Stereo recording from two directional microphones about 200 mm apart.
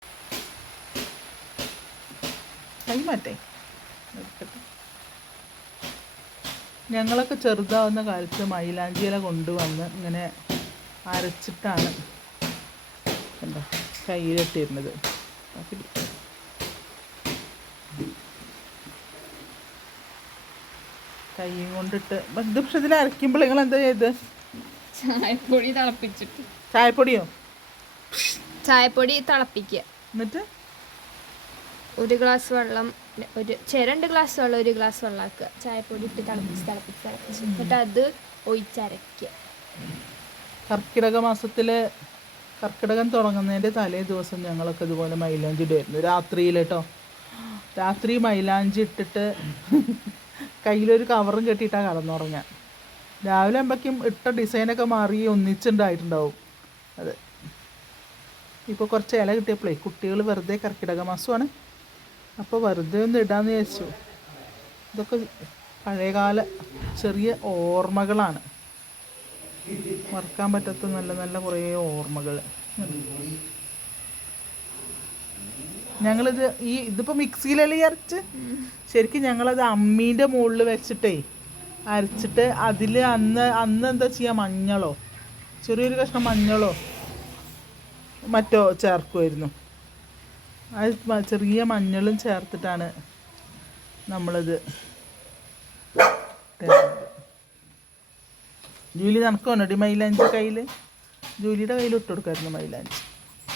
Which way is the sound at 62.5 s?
5° right (ahead or behind).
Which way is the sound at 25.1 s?
35° right (ahead or behind).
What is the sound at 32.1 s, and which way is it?
A woman's voice, 65° right (ahead or behind).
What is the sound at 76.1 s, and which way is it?
Speech, centre (ahead or behind).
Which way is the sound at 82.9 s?
5° left (ahead or behind).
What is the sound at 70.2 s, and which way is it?
Speech, 5° right (ahead or behind).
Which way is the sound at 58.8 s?
10° right (ahead or behind).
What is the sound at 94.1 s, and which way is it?
Speech, 15° right (ahead or behind).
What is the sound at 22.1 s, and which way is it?
Speech, centre (ahead or behind).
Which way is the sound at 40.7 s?
Centre (ahead or behind).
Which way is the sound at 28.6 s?
65° right (ahead or behind).